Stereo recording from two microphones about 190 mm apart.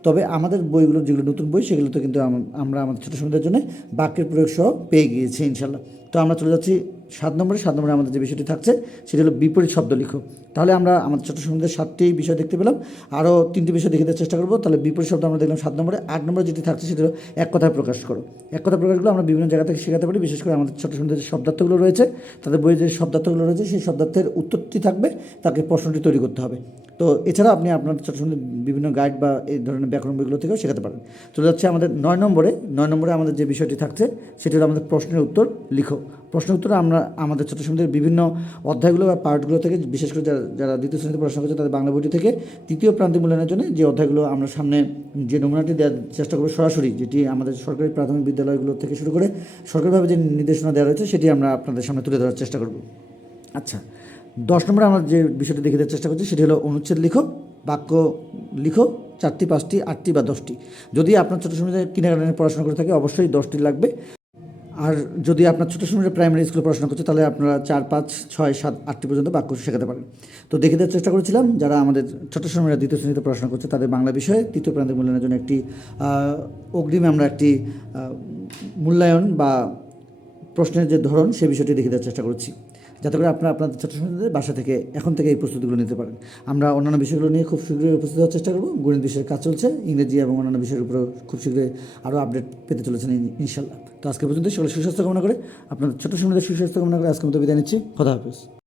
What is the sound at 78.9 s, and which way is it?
A man's voice, 5° right (ahead or behind).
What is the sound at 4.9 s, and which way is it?
A man's voice, centre (ahead or behind).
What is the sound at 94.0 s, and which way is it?
A man's voice, 5° right (ahead or behind).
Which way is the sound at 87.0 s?
10° right (ahead or behind).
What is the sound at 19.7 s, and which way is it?
A man's voice, 10° left (ahead or behind).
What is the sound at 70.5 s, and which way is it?
Speech, 10° right (ahead or behind).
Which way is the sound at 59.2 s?
Centre (ahead or behind).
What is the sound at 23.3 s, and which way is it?
A woman's voice, 15° right (ahead or behind).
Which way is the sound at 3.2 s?
10° right (ahead or behind).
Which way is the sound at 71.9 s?
Centre (ahead or behind).